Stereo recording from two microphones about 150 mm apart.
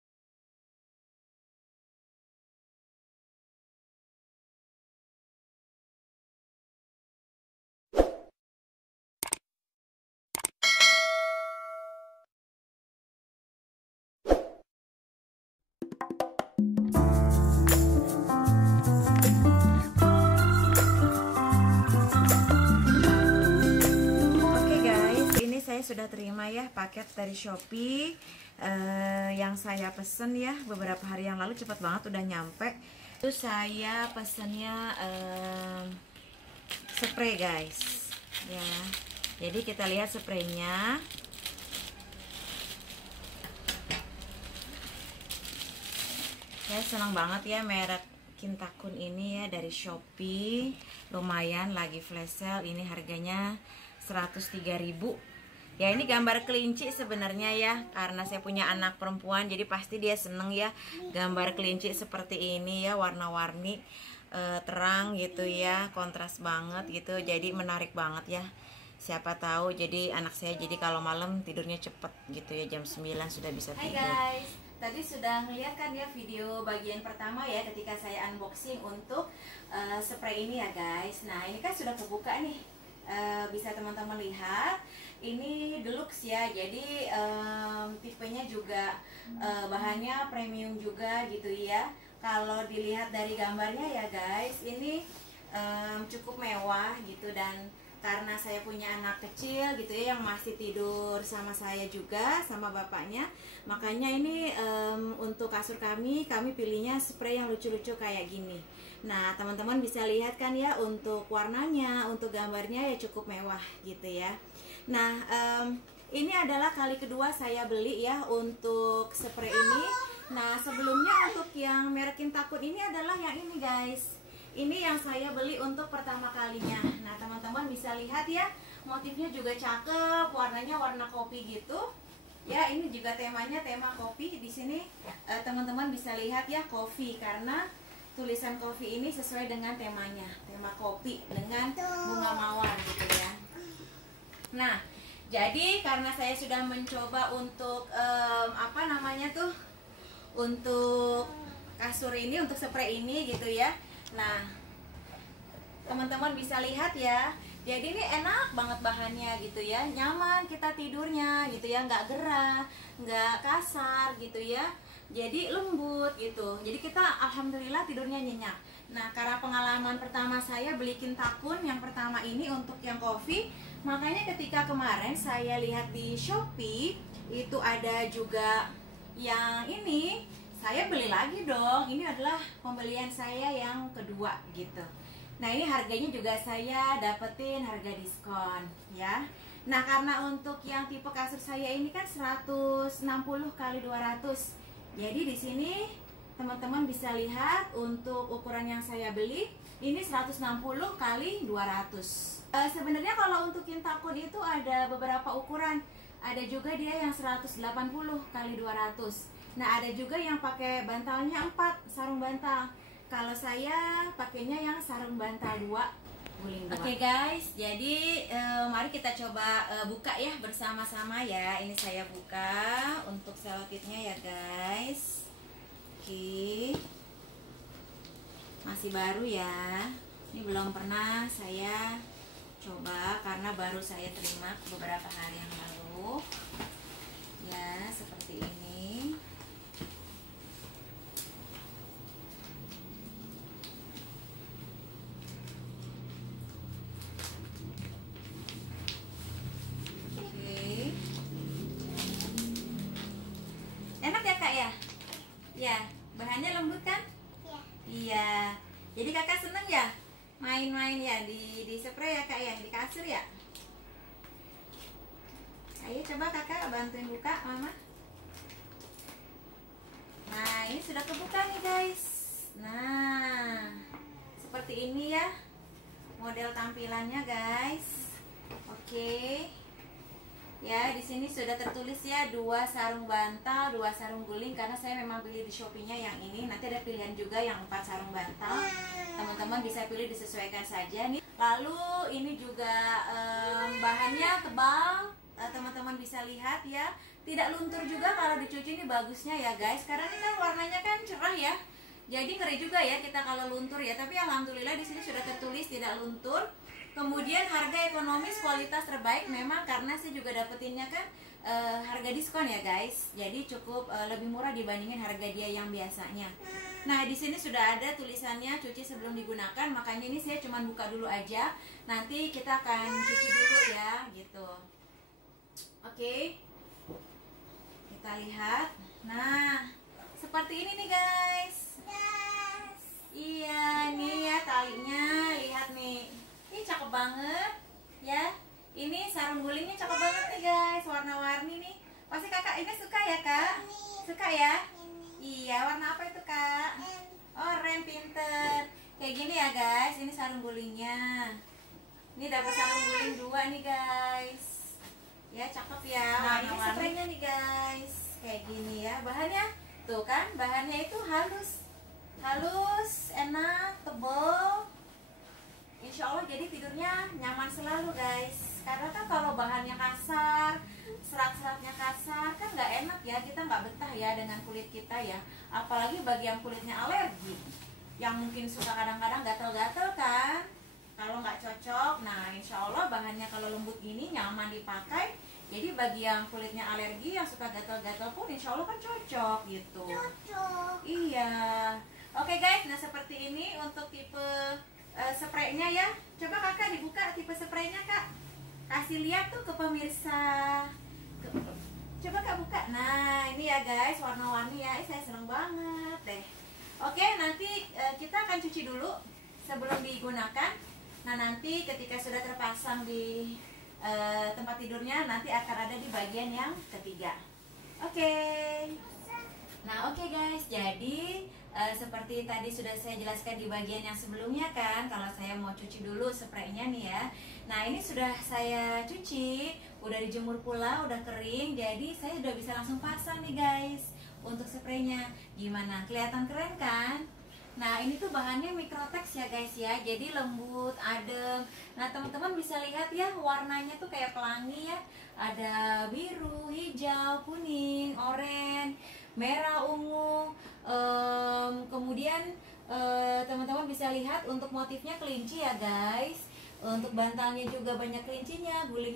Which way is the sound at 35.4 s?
10° right (ahead or behind).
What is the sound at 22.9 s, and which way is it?
Music, centre (ahead or behind).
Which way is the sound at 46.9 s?
5° right (ahead or behind).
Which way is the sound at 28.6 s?
Centre (ahead or behind).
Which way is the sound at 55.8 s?
10° left (ahead or behind).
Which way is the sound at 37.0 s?
Centre (ahead or behind).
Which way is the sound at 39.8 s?
10° right (ahead or behind).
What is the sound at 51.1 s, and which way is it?
A woman's voice, 10° left (ahead or behind).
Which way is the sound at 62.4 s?
25° left (ahead or behind).